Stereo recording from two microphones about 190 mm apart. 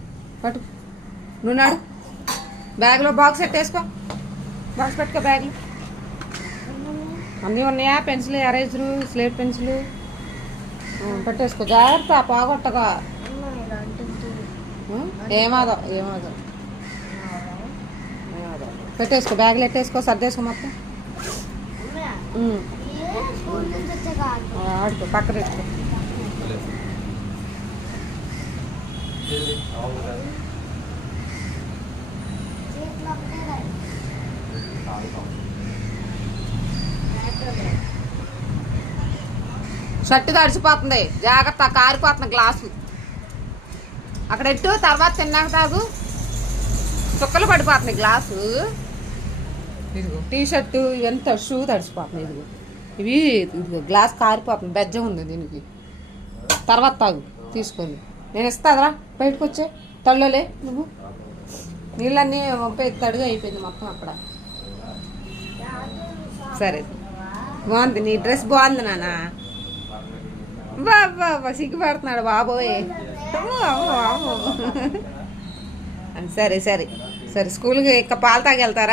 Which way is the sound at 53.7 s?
15° left (ahead or behind).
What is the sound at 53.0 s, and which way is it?
Speech, centre (ahead or behind).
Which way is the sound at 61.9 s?
15° right (ahead or behind).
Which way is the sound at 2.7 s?
20° right (ahead or behind).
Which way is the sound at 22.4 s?
25° right (ahead or behind).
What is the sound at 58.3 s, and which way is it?
A woman's voice, 15° right (ahead or behind).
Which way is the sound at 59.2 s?
20° right (ahead or behind).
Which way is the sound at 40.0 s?
15° right (ahead or behind).